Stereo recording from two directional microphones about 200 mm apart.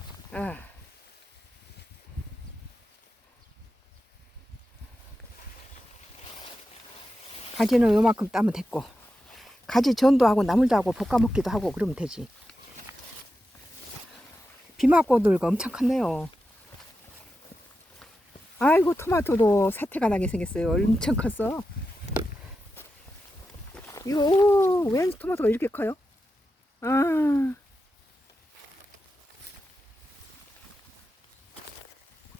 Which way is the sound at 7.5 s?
Centre (ahead or behind).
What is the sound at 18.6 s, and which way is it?
Speech, 10° left (ahead or behind).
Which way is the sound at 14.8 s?
5° right (ahead or behind).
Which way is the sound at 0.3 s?
5° left (ahead or behind).